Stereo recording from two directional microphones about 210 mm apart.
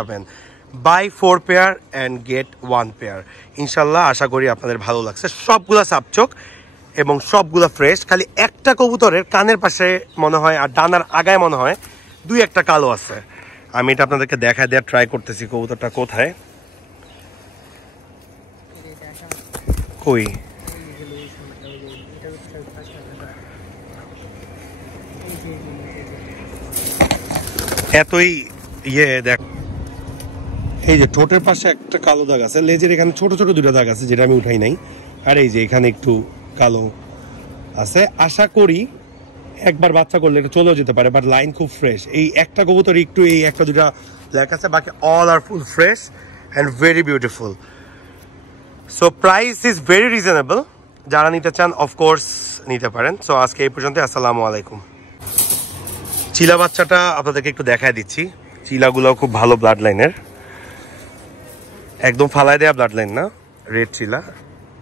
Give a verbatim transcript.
পাবেন by four pair and get one pair. ইনশাল্লাহ আশা করি আপনাদের ভালো লাগছে। সবগুলা সাপচোক এবং সবগুলা ফ্রেশ। খালি একটা কবুতরের কানের পাশে মনে হয় আর ডানার আগায় মনে হয় দুই একটা কালো আছে। আমি এটা আপনাদেরকে দেখা দেওয়ার ট্রাই করতেছি কবুতরটা কোথায় কই। এতই ইয়ে দেখ, এই যে ঠোঁটের পাশে একটা কালো দাগ আছে, লেজের এখানে ছোট ছোট দুটো দাগ আছে যেটা আমি উঠাই নাই, আর এই যে এখানে একটু কালো আছে। আশা করি একবার বাচ্চা করলে এটা চলেও যেতে পারে, বাট লাইন খুব ফ্রেশ। এই একটা কবুতর একটু এই একটা দুটা ব্ল্যাক আছে, বাকি all R full fresh and very beautiful. So price is very reasonable, যারা নিতে চান অফকোর্স নিতে পারেন। সো আজকে এই পর্যন্ত, আসসালামু আলাইকুম। চিলা বাচ্চাটা আপনাদেরকে একটু দেখায় দিচ্ছি। চিলাগুলোও খুব ভালো ব্লাড লাইনের, একদম ফালায় দেয়া ব্লাড লাইন না, রেড চিলা।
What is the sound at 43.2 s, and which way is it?
A man's voice, 30° right (ahead or behind).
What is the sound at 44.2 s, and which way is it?
A man's voice, 15° right (ahead or behind).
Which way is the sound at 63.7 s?
10° right (ahead or behind).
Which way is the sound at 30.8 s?
30° right (ahead or behind).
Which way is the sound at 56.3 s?
5° left (ahead or behind).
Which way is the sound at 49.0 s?
5° left (ahead or behind).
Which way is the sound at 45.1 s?
5° right (ahead or behind).